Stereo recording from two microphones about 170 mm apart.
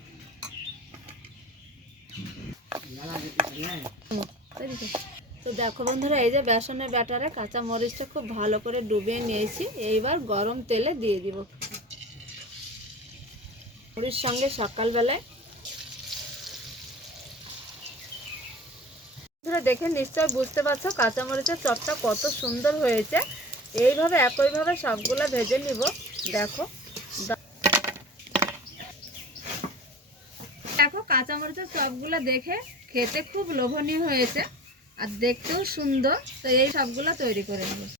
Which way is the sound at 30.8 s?
60° right (ahead or behind).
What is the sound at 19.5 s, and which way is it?
Speech, 10° left (ahead or behind).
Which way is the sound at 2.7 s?
25° right (ahead or behind).